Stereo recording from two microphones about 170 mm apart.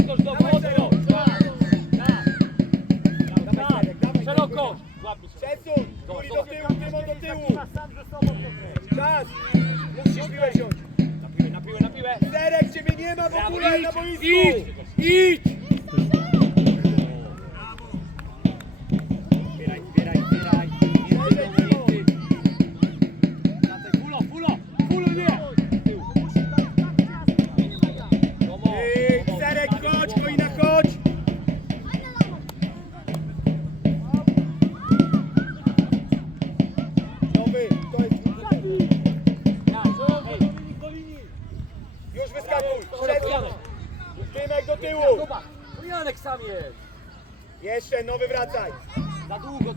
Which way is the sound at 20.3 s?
55° right (ahead or behind).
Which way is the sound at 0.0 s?
55° right (ahead or behind).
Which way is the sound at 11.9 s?
45° right (ahead or behind).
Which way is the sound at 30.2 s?
45° right (ahead or behind).